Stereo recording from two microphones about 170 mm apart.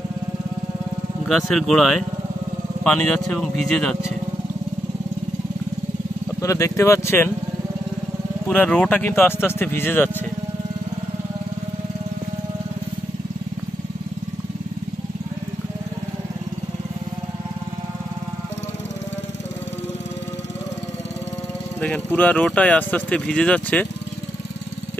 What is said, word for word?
গাছের গোড়ায় পানি যাচ্ছে এবং ভিজে যাচ্ছে। আপনারা দেখতে পাচ্ছেন পুরো রোটা কিন্তু আস্তে আস্তে ভিজে যাচ্ছে। দেখেন পুরো রোটাই আস্তে আস্তে ভিজে যাচ্ছে।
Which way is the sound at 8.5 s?
5° left (ahead or behind).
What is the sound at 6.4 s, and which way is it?
Speech, 20° left (ahead or behind).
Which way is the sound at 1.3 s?
Centre (ahead or behind).